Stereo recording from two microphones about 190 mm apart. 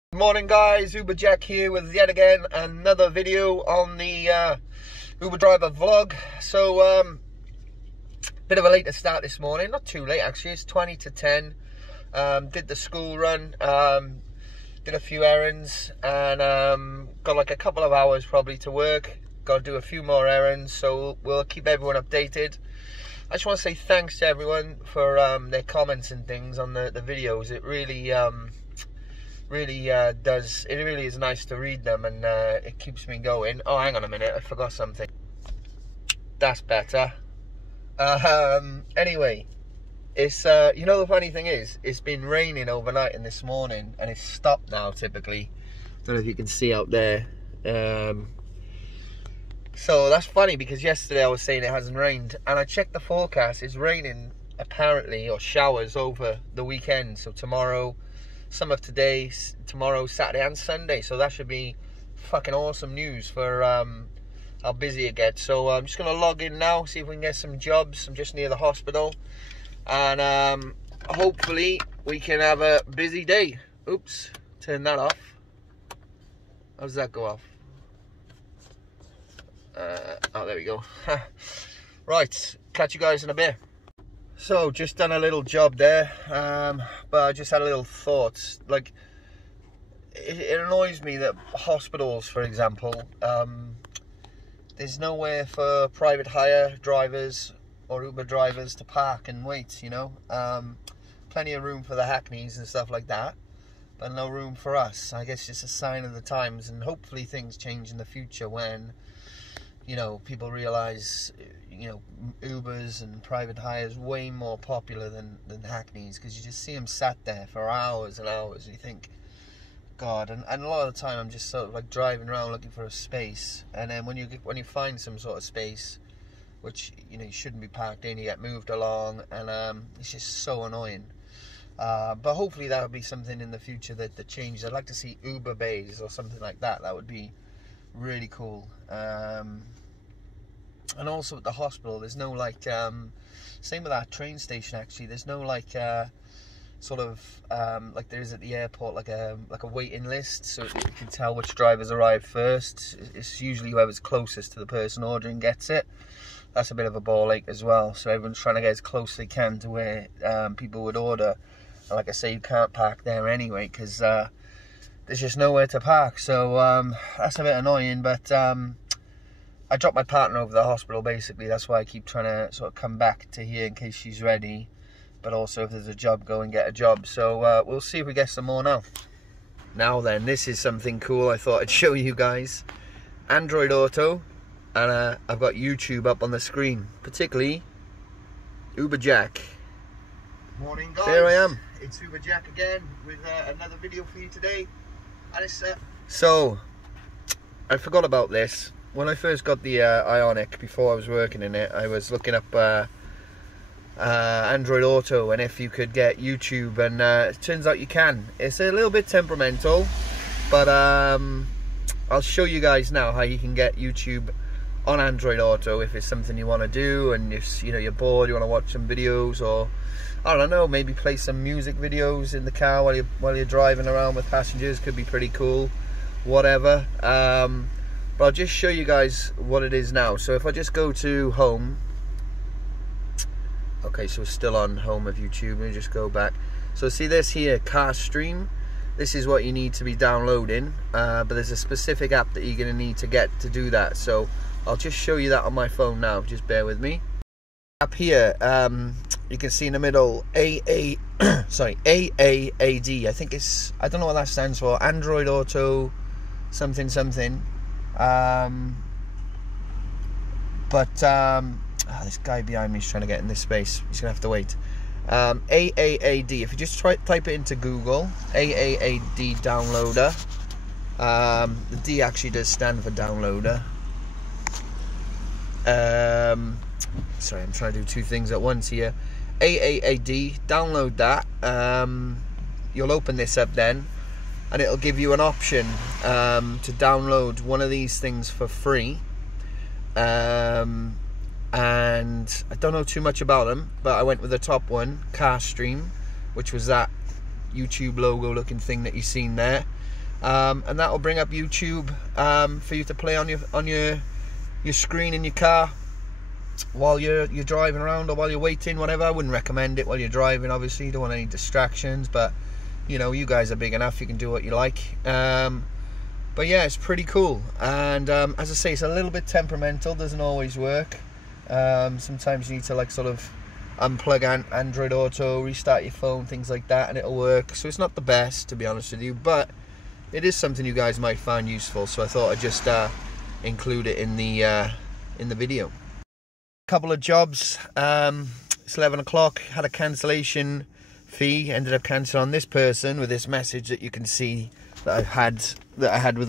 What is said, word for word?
Good morning guys, Uber Jack here with yet again another video on the uh, Uber driver vlog. So um, bit of a later start this morning, not too late actually, it's twenty to ten. Um, did the school run, um, did a few errands and um, got like a couple of hours probably to work. Got to do a few more errands, so we'll keep everyone updated. I just want to say thanks to everyone for um, their comments and things on the, the videos. It really um, really uh, does, it really is nice to read them, and uh, it keeps me going. Oh, hang on a minute, I forgot something. That's better. Uh, um, anyway, it's, uh, you know the funny thing is, it's been raining overnight and this morning, and it's stopped now typically. Don't know if you can see out there. Um, so that's funny because yesterday I was saying it hasn't rained, and I checked the forecast, it's raining apparently, or showers over the weekend, so tomorrow, some of today, tomorrow, Saturday and Sunday. So that should be fucking awesome news for um, how busy it gets. So I'm just going to log in now, see if we can get some jobs. I'm just near the hospital. And um, hopefully we can have a busy day. Oops, turn that off. How does that go off? Uh, oh, there we go. Right, catch you guys in a bit. So, just done a little job there, um, but I just had a little thought. Like, it, it annoys me that hospitals, for example, um, there's nowhere for private hire drivers or Uber drivers to park and wait, you know. Um, plenty of room for the hackneys and stuff like that, but no room for us. I guess it's a sign of the times, and hopefully things change in the future when, you know, people realize, you know, Ubers and private hire is way more popular than, than hackneys, because you just see them sat there for hours and hours, and you think, God, and, and a lot of the time I'm just sort of like driving around looking for a space, and then when you get, when you find some sort of space, which, you know, you shouldn't be parked in, you get moved along, and um, it's just so annoying. Uh, but hopefully that'll be something in the future that, that changes. I'd like to see Uber bays or something like that. That would be really cool. Um, and also at the hospital, there's no like um, same with that train station actually, there's no like uh, sort of um, like there is at the airport, like a like a waiting list, so you can tell which drivers arrive first. It's usually whoever's closest to the person ordering gets it. That's a bit of a ball ache as well, so everyone's trying to get as close as they can to where um, people would order. And like I say, you can't park there anyway because uh, there's just nowhere to park, so um, that's a bit annoying. But um, I dropped my partner over the hospital basically, that's why I keep trying to sort of come back to here in case she's ready. but also if there's a job, go and get a job. So uh, we'll see if we get some more now. Now then, this is something cool I thought I'd show you guys. Android Auto, and uh, I've got YouTube up on the screen, particularly Uber Jack. Morning guys, there I am. It's Uber Jack again with uh, another video for you today. And it's, uh... So, I forgot about this. When I first got the uh, Ioniq, before I was working in it, I was looking up uh, uh, Android Auto and if you could get YouTube, and uh, it turns out you can. It's a little bit temperamental, but um, I'll show you guys now how you can get YouTube on Android Auto if it's something you want to do, and if you know you're bored, you want to watch some videos, or I don't know, maybe play some music videos in the car while you're while you're driving around with passengers. Could be pretty cool, whatever. Um, but I'll just show you guys what it is now. So if I just go to home, okay, so we're still on home of YouTube. Let me just go back. So see this here, Car Stream. This is what you need to be downloading, uh, but there's a specific app that you're going to need to get to do that. So I'll just show you that on my phone now. Just bear with me. Up here, um, you can see in the middle, A A, sorry, A A A D. I think it's, I don't know what that stands for. Android Auto, something something. Um, but um, oh, this guy behind me is trying to get in this space. He's gonna have to wait. Um, A A A D. If you just try type it into Google, A A A D downloader. Um, the D actually does stand for downloader. Um, sorry, I'm trying to do two things at once here. A A A D, download that. Um, you'll open this up then, and it'll give you an option um, to download one of these things for free. Um, and I don't know too much about them, but I went with the top one, Car Stream, which was that YouTube logo looking thing that you've seen there. Um, and that will bring up YouTube um, for you to play on your on your your screen in your car while you're you're driving around or while you're waiting, whatever. I wouldn't recommend it while you're driving, obviously. You don't want any distractions, but you know, you guys are big enough, you can do what you like. Um, but yeah, it's pretty cool. And um, as I say, it's a little bit temperamental, doesn't always work. Um, sometimes you need to like sort of unplug an Android Auto, restart your phone, things like that, and it'll work. So it's not the best, to be honest with you, but it is something you guys might find useful. So I thought I'd just uh, include it in the uh, in the video. Couple of jobs. Um, it's eleven o'clock. Had a cancellation fee. Ended up cancelling on this person with this message that you can see that I've had that I had with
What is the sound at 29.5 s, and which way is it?
Speech, 5° right (ahead or behind).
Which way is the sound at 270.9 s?
25° left (ahead or behind).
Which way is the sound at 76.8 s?
5° right (ahead or behind).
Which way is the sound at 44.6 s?
30° left (ahead or behind).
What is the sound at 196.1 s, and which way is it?
Speech, centre (ahead or behind).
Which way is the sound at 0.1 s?
Centre (ahead or behind).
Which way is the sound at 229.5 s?
10° left (ahead or behind).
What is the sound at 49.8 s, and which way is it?
Speech, centre (ahead or behind).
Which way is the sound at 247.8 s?
5° left (ahead or behind).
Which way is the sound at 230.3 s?
5° right (ahead or behind).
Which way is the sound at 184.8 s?
5° right (ahead or behind).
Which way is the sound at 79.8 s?
5° right (ahead or behind).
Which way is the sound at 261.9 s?
Centre (ahead or behind).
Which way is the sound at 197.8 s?
5° right (ahead or behind).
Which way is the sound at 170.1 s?
Centre (ahead or behind).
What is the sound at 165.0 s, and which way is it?
Speech, 5° left (ahead or behind).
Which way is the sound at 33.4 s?
5° right (ahead or behind).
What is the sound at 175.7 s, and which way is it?
Speech, 20° right (ahead or behind).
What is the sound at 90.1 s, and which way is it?
A man's voice, centre (ahead or behind).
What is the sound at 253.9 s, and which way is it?
Speech, 5° left (ahead or behind).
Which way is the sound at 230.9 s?
5° right (ahead or behind).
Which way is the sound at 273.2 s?
10° left (ahead or behind).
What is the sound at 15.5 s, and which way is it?
Speech, 10° right (ahead or behind).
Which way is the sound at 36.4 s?
5° right (ahead or behind).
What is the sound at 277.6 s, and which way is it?
Speech, 5° left (ahead or behind).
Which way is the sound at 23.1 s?
Centre (ahead or behind).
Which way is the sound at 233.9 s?
Centre (ahead or behind).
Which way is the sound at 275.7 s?
Centre (ahead or behind).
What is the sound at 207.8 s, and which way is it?
Speech, 10° right (ahead or behind).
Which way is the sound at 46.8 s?
5° right (ahead or behind).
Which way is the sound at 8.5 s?
10° right (ahead or behind).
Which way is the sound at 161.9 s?
5° left (ahead or behind).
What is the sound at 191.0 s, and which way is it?
Speech, centre (ahead or behind).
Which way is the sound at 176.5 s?
Centre (ahead or behind).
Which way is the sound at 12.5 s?
10° right (ahead or behind).